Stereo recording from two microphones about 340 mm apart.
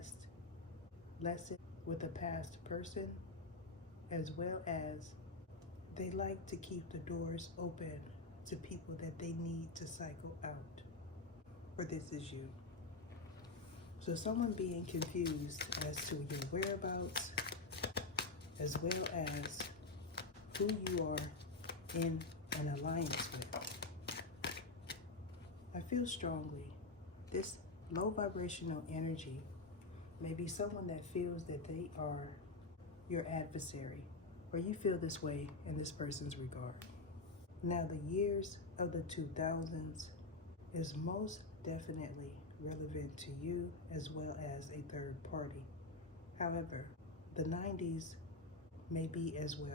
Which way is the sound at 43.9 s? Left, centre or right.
Left.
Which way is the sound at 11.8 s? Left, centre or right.
Centre.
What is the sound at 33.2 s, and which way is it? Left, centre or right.
Speech, centre.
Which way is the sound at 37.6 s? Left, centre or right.
Left.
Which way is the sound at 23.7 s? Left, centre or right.
Left.